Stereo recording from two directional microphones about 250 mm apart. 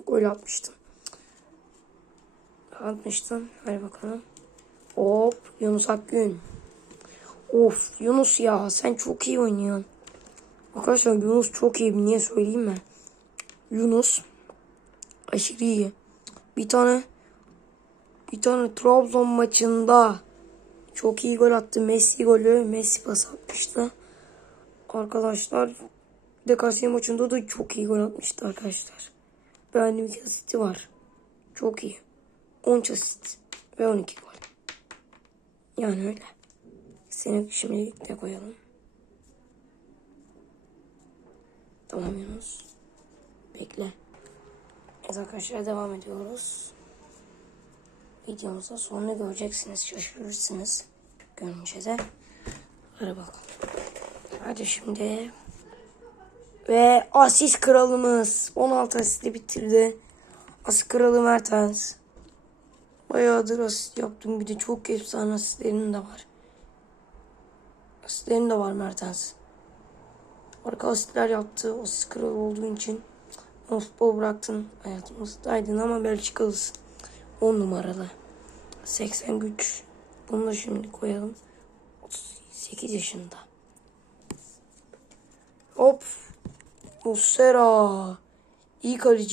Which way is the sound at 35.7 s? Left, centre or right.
Centre.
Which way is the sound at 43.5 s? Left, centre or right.
Centre.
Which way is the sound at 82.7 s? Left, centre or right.
Centre.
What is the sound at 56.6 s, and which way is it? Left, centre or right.
Speech, centre.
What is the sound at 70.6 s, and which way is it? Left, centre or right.
Speech, centre.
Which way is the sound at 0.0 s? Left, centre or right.
Centre.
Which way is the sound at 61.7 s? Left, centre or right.
Centre.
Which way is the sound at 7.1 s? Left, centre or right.
Centre.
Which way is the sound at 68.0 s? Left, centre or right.
Centre.